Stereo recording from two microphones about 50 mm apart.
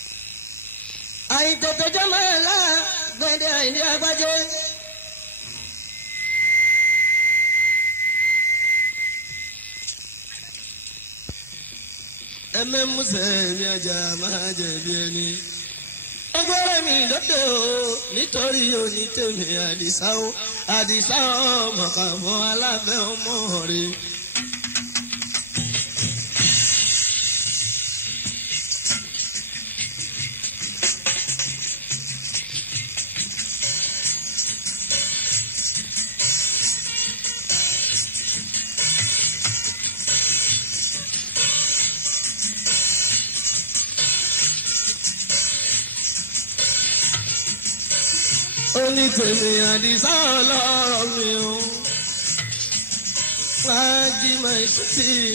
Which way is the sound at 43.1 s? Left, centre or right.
Left.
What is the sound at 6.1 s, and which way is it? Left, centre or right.
Whistle, left.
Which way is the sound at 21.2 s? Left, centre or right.
Left.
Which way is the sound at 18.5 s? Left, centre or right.
Left.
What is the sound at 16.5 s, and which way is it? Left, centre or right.
Mantra, left.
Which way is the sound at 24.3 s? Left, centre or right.
Left.